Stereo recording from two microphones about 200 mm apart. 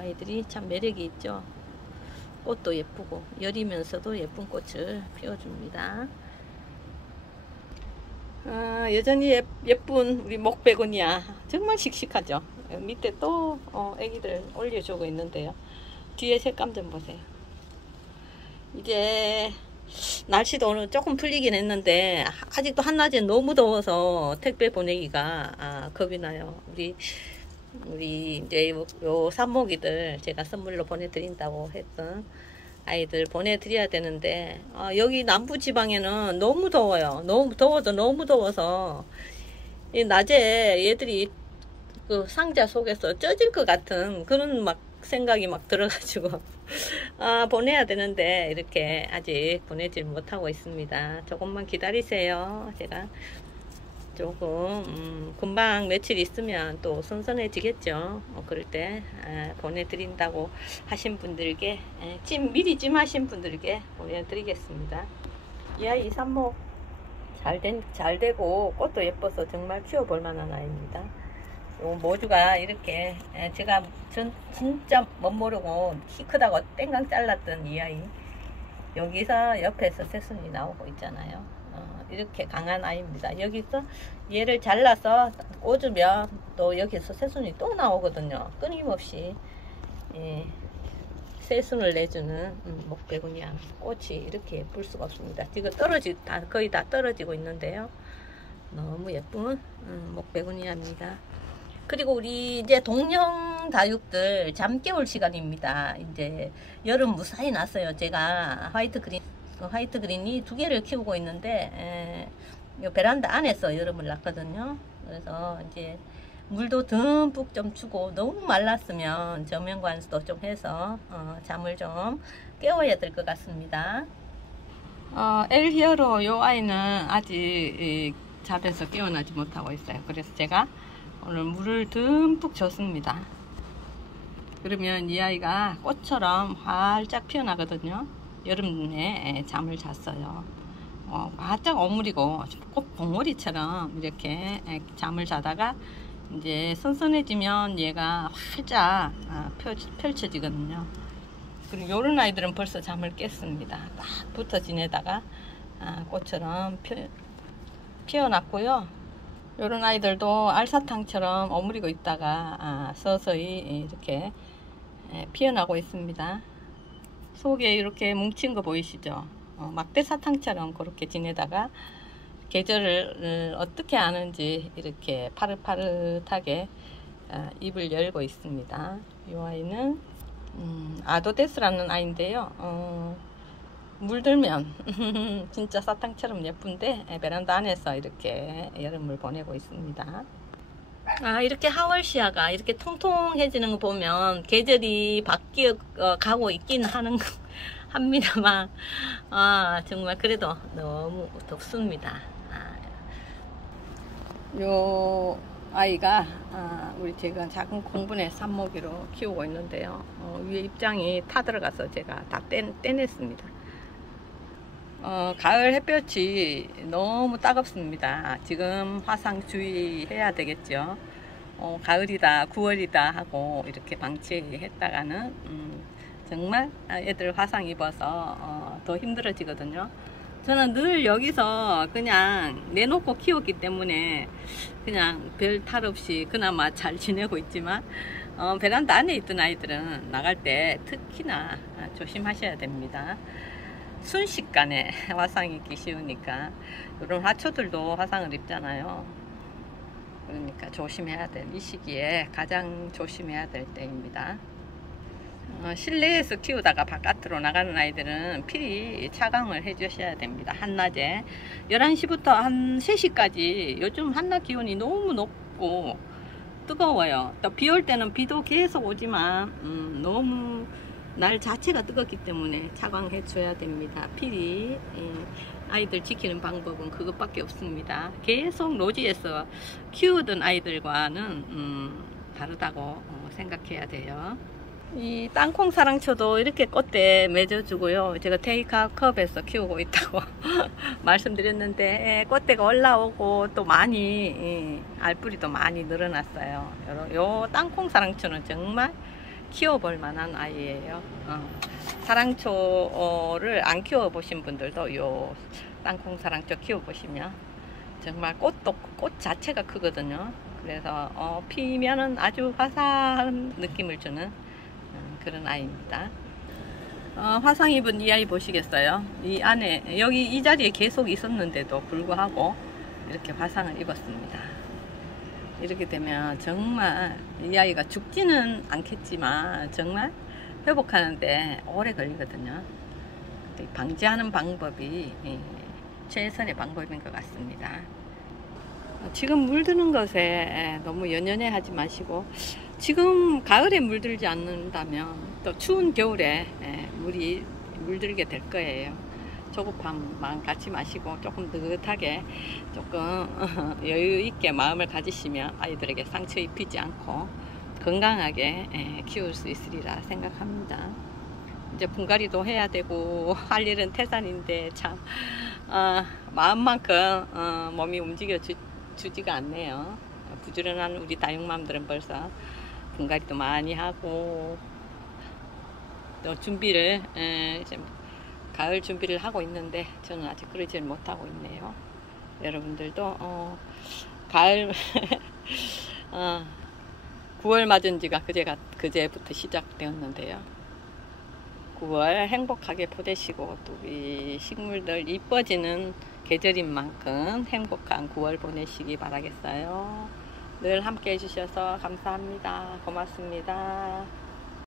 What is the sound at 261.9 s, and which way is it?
Speech, centre (ahead or behind).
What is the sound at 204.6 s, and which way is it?
Speech, 15° right (ahead or behind).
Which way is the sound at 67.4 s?
15° right (ahead or behind).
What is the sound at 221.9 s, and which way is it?
Speech, centre (ahead or behind).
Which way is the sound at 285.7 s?
Centre (ahead or behind).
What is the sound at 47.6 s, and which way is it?
Speech, 5° right (ahead or behind).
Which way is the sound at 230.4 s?
15° left (ahead or behind).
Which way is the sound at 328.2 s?
10° left (ahead or behind).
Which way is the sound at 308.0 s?
5° right (ahead or behind).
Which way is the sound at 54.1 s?
5° right (ahead or behind).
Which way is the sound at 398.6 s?
5° left (ahead or behind).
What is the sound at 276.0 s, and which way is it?
Speech, 10° left (ahead or behind).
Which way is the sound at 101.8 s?
5° right (ahead or behind).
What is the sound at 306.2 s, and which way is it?
Speech, centre (ahead or behind).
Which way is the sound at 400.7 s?
5° right (ahead or behind).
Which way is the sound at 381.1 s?
15° right (ahead or behind).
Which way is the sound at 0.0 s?
5° left (ahead or behind).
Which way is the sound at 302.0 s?
5° right (ahead or behind).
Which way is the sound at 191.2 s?
Centre (ahead or behind).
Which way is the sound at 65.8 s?
10° right (ahead or behind).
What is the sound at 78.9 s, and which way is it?
Speech, 10° right (ahead or behind).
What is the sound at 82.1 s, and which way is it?
Speech, 30° right (ahead or behind).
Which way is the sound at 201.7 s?
5° right (ahead or behind).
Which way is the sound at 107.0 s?
Centre (ahead or behind).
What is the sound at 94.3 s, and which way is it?
Speech, 10° right (ahead or behind).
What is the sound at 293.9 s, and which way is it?
Speech, 20° right (ahead or behind).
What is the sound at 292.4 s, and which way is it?
Speech, 15° left (ahead or behind).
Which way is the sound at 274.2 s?
15° right (ahead or behind).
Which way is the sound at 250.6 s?
5° right (ahead or behind).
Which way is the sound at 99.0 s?
5° right (ahead or behind).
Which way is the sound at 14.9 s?
5° right (ahead or behind).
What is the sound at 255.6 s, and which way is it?
Speech, 5° right (ahead or behind).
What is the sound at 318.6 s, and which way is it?
Speech, 5° left (ahead or behind).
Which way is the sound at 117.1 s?
5° right (ahead or behind).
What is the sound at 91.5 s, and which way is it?
Speech, 15° right (ahead or behind).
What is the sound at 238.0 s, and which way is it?
Speech, 5° right (ahead or behind).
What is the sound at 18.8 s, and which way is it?
A woman's voice, 5° right (ahead or behind).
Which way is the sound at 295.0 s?
5° left (ahead or behind).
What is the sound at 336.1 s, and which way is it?
Speech, 5° right (ahead or behind).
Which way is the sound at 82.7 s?
5° right (ahead or behind).